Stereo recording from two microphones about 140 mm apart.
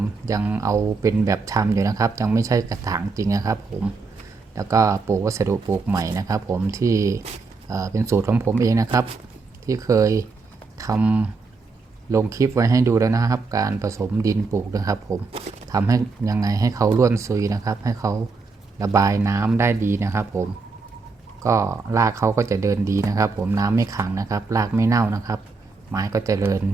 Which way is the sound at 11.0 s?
10° right (ahead or behind).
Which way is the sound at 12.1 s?
20° right (ahead or behind).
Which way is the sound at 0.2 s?
20° right (ahead or behind).